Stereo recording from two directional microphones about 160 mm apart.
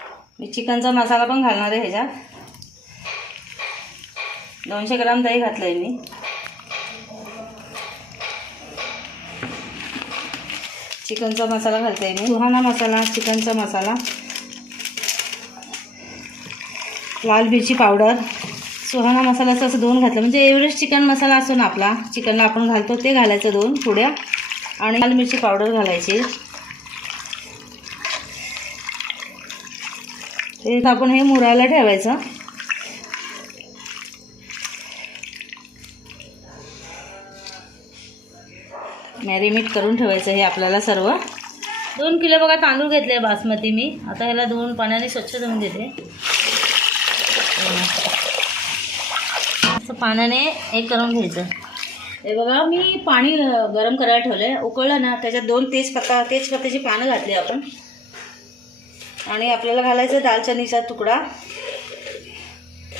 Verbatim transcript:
मी चिकनचा मसाला पण घालणार आहे ह्याच्यात. दोनशे ग्राम दही घातलं आहे मी. चिकनचा मसाला घालते आहे मी. सुहाना मसाला, चिकनचा मसाला, लाल मिरची पावडर. सुहाना मसाल्याचं असं दोन घातलं, म्हणजे एव्हरेस्ट चिकन मसाला असतो ना आपला, चिकनला आपण घालतो ते घालायचं दोन थोड्या. आणि लाल मिरची पावडर घालायची. ते आपण हे मुरायला ठेवायचं. मॅरिनेट करून ठेवायचं हे आपल्याला सर्व. दोन किलो बघा तांदूळ घेतले बासमती मी. आता ह्याला दोन पाण्याने स्वच्छ धुवून देते. असं पाण्याने हे करून घ्यायचं. हे बघा मी पाणी गरम करायला ठेवलं आहे. उकळलं ना त्याच्यात दोन तेजपत्ता तेजपत्त्याची पानं घातली आपण. आणि आपल्याला घालायचं दालचिनीचा तुकडा.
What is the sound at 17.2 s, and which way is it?
Speech, 30° left (ahead or behind).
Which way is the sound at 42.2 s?
30° right (ahead or behind).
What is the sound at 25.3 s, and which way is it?
Speech, centre (ahead or behind).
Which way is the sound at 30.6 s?
45° left (ahead or behind).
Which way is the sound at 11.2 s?
25° left (ahead or behind).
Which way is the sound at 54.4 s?
20° left (ahead or behind).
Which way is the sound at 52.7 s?
20° left (ahead or behind).